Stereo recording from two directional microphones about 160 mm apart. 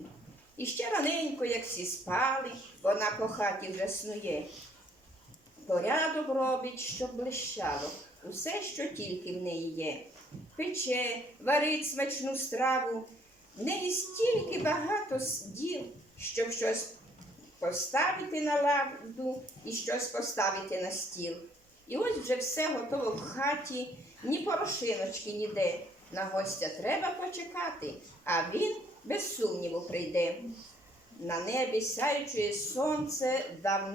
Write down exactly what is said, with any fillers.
І ще раненько, як всі спали, вона по хаті вже снує. Порядок робить, щоб блищало усе, що тільки в неї є. Пече, варить смачну страву, в неї стільки багато діл, щоб щось поставити на ладу і щось поставити на стіл. І ось вже все готово в хаті, ні порошиночки ніде. На гостя треба почекати, а він без сумніву прийде. На небі сяюче сонце давно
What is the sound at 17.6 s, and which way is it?
A woman's voice, 15° left (ahead or behind).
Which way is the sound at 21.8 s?
15° left (ahead or behind).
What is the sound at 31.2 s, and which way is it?
A woman's voice, 15° left (ahead or behind).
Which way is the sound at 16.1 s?
15° left (ahead or behind).